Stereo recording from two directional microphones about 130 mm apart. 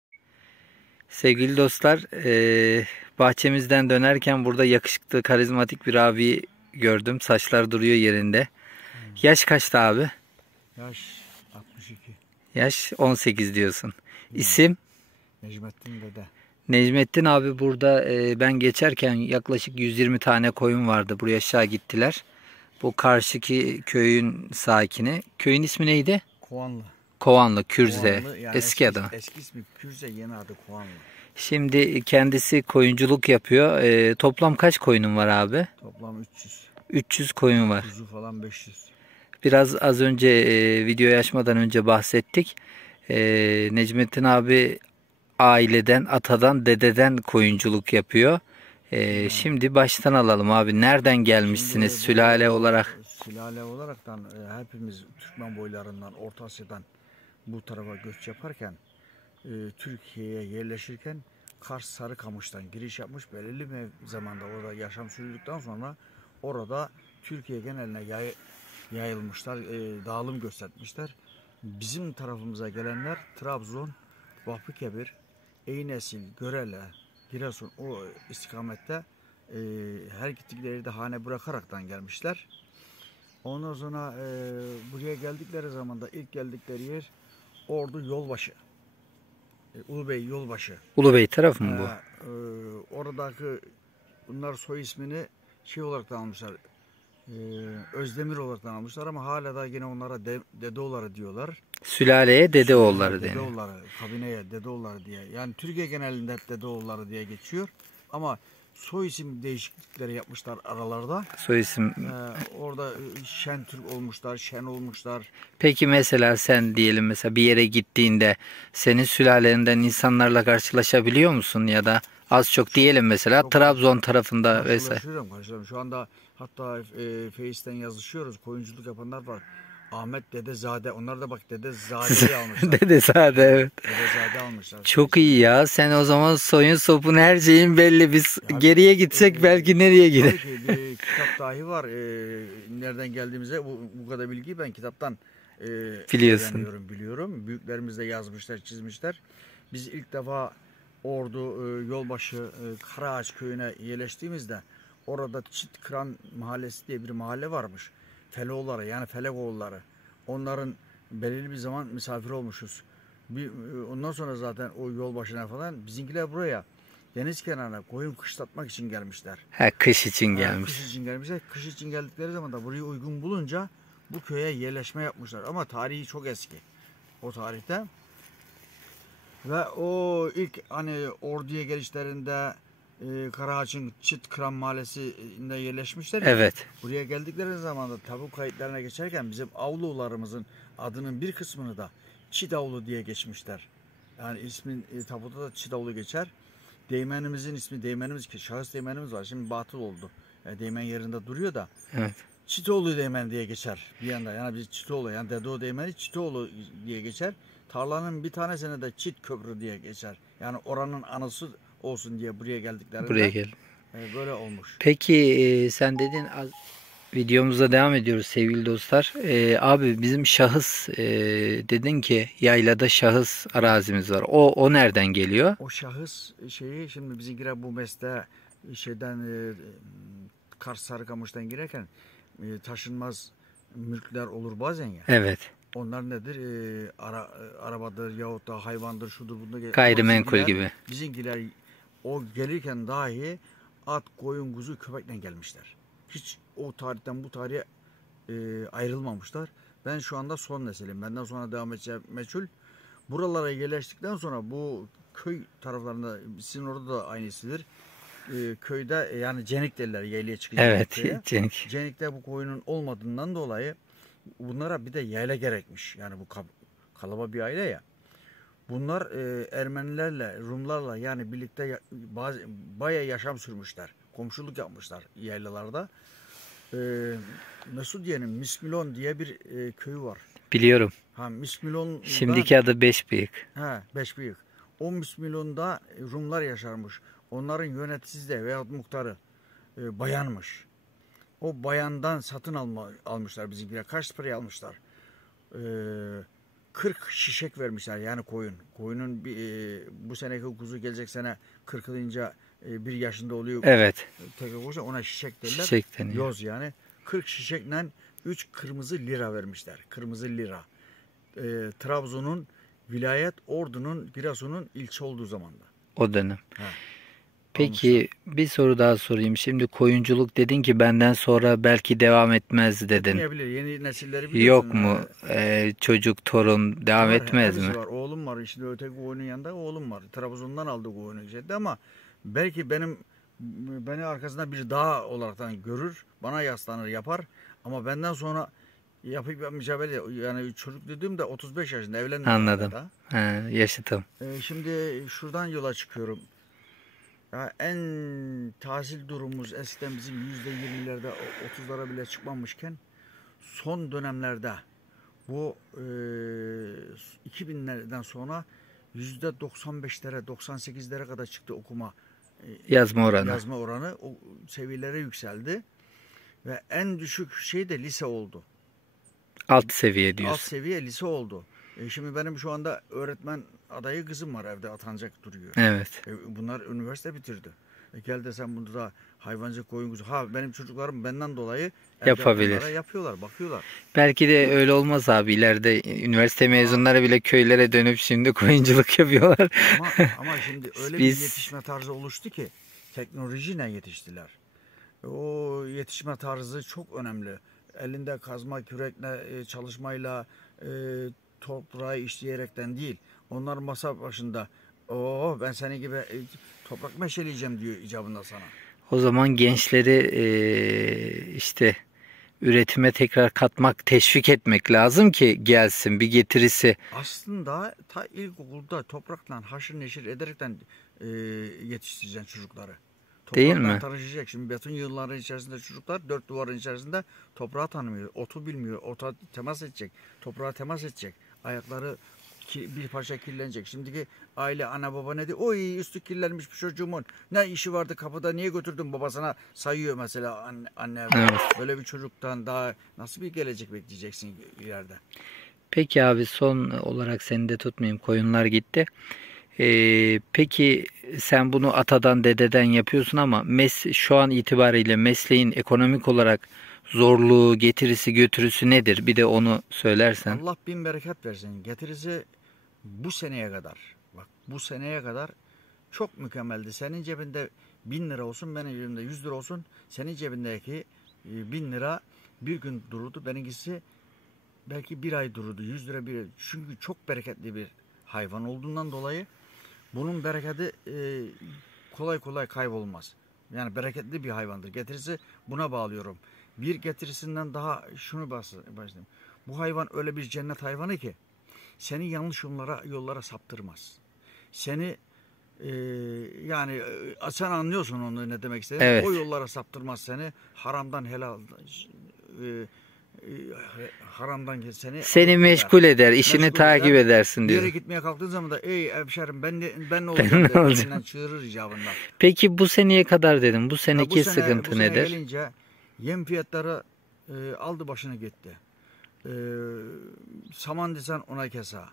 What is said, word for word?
Sevgili dostlar, e, bahçemizden dönerken burada yakışıklı, karizmatik bir abi gördüm. Saçlar duruyor yerinde. Hmm. Yaş kaçtı abi? Yaş altmış iki. Yaş on sekiz diyorsun. Hmm. İsim? Necmettin Dede. Necmettin abi burada e, ben geçerken yaklaşık yüz yirmi tane koyun vardı. Buraya aşağı gittiler. Bu karşıki köyün sakini. Köyün ismi neydi? Kovanlı. Kovanlı, Kürze. Kovanlı, yani eski adı. Eski ismi Kürze, yeni adı Kovanlı. Şimdi kendisi koyunculuk yapıyor. E, toplam kaç koyunun var abi? Toplam üç yüz. üç yüz koyun var. Kuzu falan beş yüz. Biraz az önce e, videoyu açmadan önce bahsettik. E, Necmettin abi aileden, atadan, dededen koyunculuk yapıyor. E, şimdi baştan alalım abi. Nereden gelmişsiniz şimdi, sülale olarak? Sülale olaraktan e, hepimiz Türkmen boylarından, Orta Asya'dan bu tarafa göç yaparken, e, Türkiye'ye yerleşirken Kars Sarıkamış'tan giriş yapmış. Belirli bir zamanda orada yaşam sürdükten sonra orada Türkiye geneline yay, yayılmışlar, e, dağılım göstermişler. Bizim tarafımıza gelenler Trabzon, Vahpıkebir, Eynesil, Görele, Giresun o istikamette e, her gittikleri de hane bırakaraktan gelmişler. Ondan sonra e, buraya geldikleri zaman da ilk geldikleri yer Ordu Yolbaşı. E, Ulubey Yolbaşı. Ulubey tarafı mı bu? E, e, oradaki bunlar soy ismini şey olarak almışlar. E, Özdemir olarak almışlar ama hala da yine onlara de, Dedeoğulları diyorlar. Sülaleye Dedeoğulları diyor. Dedeoğulları, kabineye Dedeoğulları diye. Yani Türkiye genelinde hep Dedeoğulları diye geçiyor. Ama soy isim değişiklikleri yapmışlar aralarda. Soy isim. Ee, orada Şentürk olmuşlar, Şen olmuşlar. Peki mesela sen diyelim mesela bir yere gittiğinde senin sülalerinden insanlarla karşılaşabiliyor musun ya da az çok diyelim mesela çok Trabzon tarafında vesaire. Karşılaşıyorum. Şu anda hatta e, Face'ten yazışıyoruz. Koyunculuk yapanlar var. Ahmet Dedezade. Onlar da bak Dedezade'yi almışlar. Dedezade evet. Dedezade almışlar. Çok iyi ya. Sen o zaman soyun sopun her şeyin belli. Biz ya, geriye gitsek e, belki nereye gider? Ki, bir kitap dahi var. E, nereden geldiğimize bu, bu kadar bilgiyi ben kitaptan e, biliyorsun. Biliyorum. Büyüklerimiz de yazmışlar, çizmişler. Biz ilk defa Ordu e, Yolbaşı e, Karaağaç köyüne yerleştiğimizde orada Çitkıran Mahallesi diye bir mahalle varmış. Feloğulları yani Felekoğulları. Onların belirli bir zaman misafir olmuşuz. Bir, ondan sonra zaten o yol başına falan bizimkiler buraya deniz kenarına koyun kışlatmak için gelmişler. Ha, kış için gelmiş. Ha, kış için gelmişler. Kış için geldikleri zaman da burayı uygun bulunca bu köye yerleşme yapmışlar. Ama tarihi çok eski. O tarihte. Ve o ilk hani Ordu'ya gelişlerinde Ee, Karaağaç'ın Çitkıran Mahallesi'nde yerleşmişler. Evet. Buraya geldikleri zaman da tabu kayıtlarına geçerken bizim avlularımızın adının bir kısmını da Çitavlu diye geçmişler. Yani ismin e, tabuda da Çitavlu geçer. Değmenimizin ismi değmenimiz ki şahıs değmenimiz var. Şimdi batıl oldu. Yani değmen yerinde duruyor da. Evet. Çitoğlu değmen diye geçer bir yanda. Yani biz Çitoğlu yani Dedeoğlu değmeni Çitoğlu diye geçer. Tarlanın bir tanesine de Çit Köprü diye geçer. Yani oranın anısı olsun diye buraya geldiklerinde buraya gel. E, böyle olmuş. Peki e, sen dedin az, videomuza devam ediyoruz sevgili dostlar. E, abi bizim şahıs e, dedin ki yaylada şahıs arazimiz var. O o nereden geliyor? O şahıs şeyi şimdi bizimkiler bu mesleğe şeyden e, Kars Sarıkamış'tan girerken e, taşınmaz mülkler olur bazen ya. Evet. Onlar nedir? E, ara, arabadır yahut da hayvandır, şudur, bundur. Gayrimenkul gibi. Bizimkiler o gelirken dahi at, koyun, kuzu, köpekle gelmişler. Hiç o tarihten bu tarihe e, ayrılmamışlar. Ben şu anda son nesilim. Benden sonra devam edeceğim meçhul. Buralara yerleştikten sonra bu köy taraflarında, sizin orada da aynısıdır. E, köyde yani cenik derler yaylaya çıkınca. Evet, cenik. Cenikte bu koyunun olmadığından dolayı bunlara bir de yayla gerekmiş. Yani bu Kalaba bir aile ya. Bunlar e, Ermenilerle, Rumlarla yani birlikte bazı bayağı yaşam sürmüşler. Komşuluk yapmışlar yaylalarda. E, Mesudiye'nin Mismilon diye bir e, köyü var. Biliyorum. Ha, Mismilon. Şimdiki adı Beşbıyık. Ha, Beşbıyık. O Mismilon'da Rumlar yaşarmış. Onların yöneticisi de veyahut muhtarı e, bayanmış. O bayandan satın alma, almışlar bizimkiler. Kaç paraya almışlar? E, kırk şişek vermişler yani koyun. Koyunun bir, e, bu seneki kuzu gelecek sene kırkılınca e, bir yaşında oluyor. Evet. Tekrar olursa ona şişek derler. Şişek deniyor. Yoz yani. kırk şişekle üç kırmızı lira vermişler. Kırmızı lira. E, Trabzon'un vilayet, Ordu'nun, Giresun'un ilçe olduğu zamanda. O dönem. Ha. Peki almışlar. Bir soru daha sorayım. Şimdi koyunculuk dedin ki benden sonra belki devam etmez dedin. Etmeyebilir. Yeni nesilleri biliyorsun. Yok mu? Ee, çocuk, torun devam var, etmez mi? Var. Oğlum var. İşte öteki koyunun yanında oğlum var. Trabzon'dan aldı koyunu işte ama belki benim beni arkasında bir dağ olaraktan görür. Bana yaslanır yapar. Ama benden sonra yapıp mücadele yani çocuk dediğimde otuz beş yaşında evlendim. Anladım. Ha, yaşadım. Ee, şimdi şuradan yola çıkıyorum. Ya en tahsil durumumuz eskiden bizim yüzde yirmilerde otuzlara bile çıkmamışken son dönemlerde bu e, iki binlerden sonra yüzde doksan beşlere doksan sekizlere kadar çıktı okuma e, yazma oranı. Yazma oranı o seviyelere yükseldi ve en düşük şey de lise oldu. Alt seviye diyorsun. Alt seviye lise oldu. E şimdi benim şu anda öğretmen adayı kızım var evde atanacak duruyor. Evet. E bunlar üniversite bitirdi. E gel desem bunu da hayvancılık koyun kuzu. Ha benim çocuklarım benden dolayı yapabilir. Yapıyorlar, bakıyorlar. Belki de öyle olmaz abi. İleride üniversite mezunları ama, bile köylere dönüp şimdi koyunculuk yapıyorlar. Ama, ama şimdi öyle Biz... bir yetişme tarzı oluştu ki teknolojiyle yetiştiler. E o yetişme tarzı çok önemli. Elinde kazma, kürekle çalışmayla e, toprağı işleyerekten değil. Onlar masa başında "Oo ben senin gibi e, toprak meşeleyeceğim" diyor icabında sana. O zaman gençleri e, işte üretime tekrar katmak, teşvik etmek lazım ki gelsin bir getirisi. Aslında ta ilkokulda toprakla haşır neşir ederekten e, yetiştireceksin çocukları. Değil mi? Tanışacak. Şimdi beton yılların içerisinde çocuklar dört duvarın içerisinde toprağı tanımıyor. Otu bilmiyor. Ota temas edecek. Toprağa temas edecek. Ayakları bir parça kirlenecek. Şimdiki aile ana baba ne diyor? Oy üstü kirlenmiş bir çocuğumun. Ne işi vardı kapıda niye götürdün babasına sayıyor mesela anne. anne evet. Böyle bir çocuktan daha nasıl bir gelecek bekleyeceksin ileride? Peki abi son olarak seni de tutmayayım. Koyunlar gitti. Ee, peki sen bunu atadan dededen yapıyorsun ama mes şu an itibariyle mesleğin ekonomik olarak zorluğu, getirisi, götürüsü nedir? Bir de onu söylersen. Allah bin bereket versin. Getirisi bu seneye kadar, bak bu seneye kadar çok mükemmeldi. Senin cebinde bin lira olsun, benim cebimde yüz lira olsun. Senin cebindeki bin lira bir gün dururdu. Benimkisi belki bir ay dururdu. Yüz lira bir. Çünkü çok bereketli bir hayvan olduğundan dolayı bunun bereketi e, kolay kolay kaybolmaz. Yani bereketli bir hayvandır. Getirisi buna bağlıyorum. Bir getirisinden daha şunu başlayayım. Bu hayvan öyle bir cennet hayvanı ki seni yanlış yollara, yollara saptırmaz. Seni e, yani sen anlıyorsun onu ne demek istediğini. Evet. O yollara saptırmaz seni. Haramdan helal e, haramdan seni seni meşgul eder, işini meşgul takip eder. edersin diyor. Bir yere gitmeye kalktığın zaman da ey hemşerim ben ne, ben ne olacağım derken çığırır icabında. Peki bu seneye kadar dedim. Bu seneki bu sene, sıkıntı bu nedir? Gelince yem fiyatları e, aldı başını gitti. E, saman desen ona kesa.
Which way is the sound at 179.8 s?
40° left (ahead or behind).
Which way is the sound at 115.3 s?
25° left (ahead or behind).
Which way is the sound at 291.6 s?
50° left (ahead or behind).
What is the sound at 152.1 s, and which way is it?
Speech, 50° left (ahead or behind).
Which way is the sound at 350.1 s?
20° left (ahead or behind).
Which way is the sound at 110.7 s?
25° left (ahead or behind).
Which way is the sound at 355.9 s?
50° left (ahead or behind).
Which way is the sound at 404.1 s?
55° left (ahead or behind).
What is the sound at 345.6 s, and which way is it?
Speech, 25° left (ahead or behind).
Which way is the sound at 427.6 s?
20° left (ahead or behind).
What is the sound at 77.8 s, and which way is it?
Speech, 25° left (ahead or behind).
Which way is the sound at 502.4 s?
40° left (ahead or behind).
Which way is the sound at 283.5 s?
35° left (ahead or behind).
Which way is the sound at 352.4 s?
50° left (ahead or behind).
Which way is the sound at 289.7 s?
40° left (ahead or behind).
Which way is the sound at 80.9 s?
30° left (ahead or behind).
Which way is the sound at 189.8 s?
45° left (ahead or behind).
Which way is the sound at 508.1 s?
50° left (ahead or behind).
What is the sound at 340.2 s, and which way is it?
Speech, 45° left (ahead or behind).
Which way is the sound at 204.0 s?
30° left (ahead or behind).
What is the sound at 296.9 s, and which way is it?
Speech, 50° left (ahead or behind).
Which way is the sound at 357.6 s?
45° left (ahead or behind).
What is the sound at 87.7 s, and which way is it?
Speech, 45° left (ahead or behind).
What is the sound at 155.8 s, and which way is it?
Speech, 40° left (ahead or behind).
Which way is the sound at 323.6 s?
45° left (ahead or behind).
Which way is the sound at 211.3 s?
45° left (ahead or behind).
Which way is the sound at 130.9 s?
25° left (ahead or behind).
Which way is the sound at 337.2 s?
25° left (ahead or behind).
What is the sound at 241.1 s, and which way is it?
Speech, 40° left (ahead or behind).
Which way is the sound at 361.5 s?
25° left (ahead or behind).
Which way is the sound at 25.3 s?
50° left (ahead or behind).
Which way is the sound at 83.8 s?
30° left (ahead or behind).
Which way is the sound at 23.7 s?
20° left (ahead or behind).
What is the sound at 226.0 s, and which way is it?
Speech, 45° left (ahead or behind).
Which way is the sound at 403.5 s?
45° left (ahead or behind).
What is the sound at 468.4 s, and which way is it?
Speech, 25° left (ahead or behind).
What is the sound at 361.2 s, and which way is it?
Speech, 45° left (ahead or behind).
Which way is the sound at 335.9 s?
50° left (ahead or behind).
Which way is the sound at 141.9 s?
25° left (ahead or behind).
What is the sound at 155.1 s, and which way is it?
Speech, 20° left (ahead or behind).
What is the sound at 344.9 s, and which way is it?
Speech, 40° left (ahead or behind).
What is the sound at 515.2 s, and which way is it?
Speech, 40° left (ahead or behind).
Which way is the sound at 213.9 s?
25° left (ahead or behind).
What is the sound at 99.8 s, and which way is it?
Speech, 25° left (ahead or behind).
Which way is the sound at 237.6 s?
50° left (ahead or behind).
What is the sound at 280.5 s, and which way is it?
Speech, 15° left (ahead or behind).